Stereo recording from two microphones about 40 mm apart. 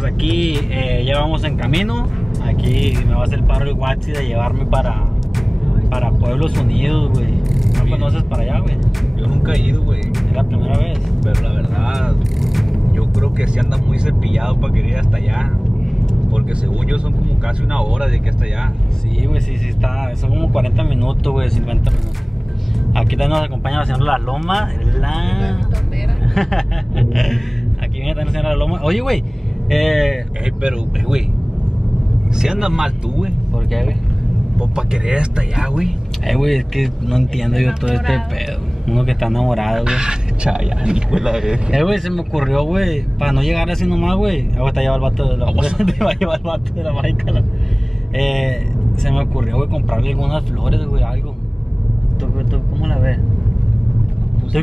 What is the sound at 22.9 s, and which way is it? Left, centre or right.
Speech, centre.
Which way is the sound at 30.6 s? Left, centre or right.
Centre.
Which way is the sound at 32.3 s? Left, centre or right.
Centre.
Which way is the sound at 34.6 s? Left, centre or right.
Right.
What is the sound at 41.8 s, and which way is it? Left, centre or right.
Speech, centre.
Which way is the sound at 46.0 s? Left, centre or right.
Centre.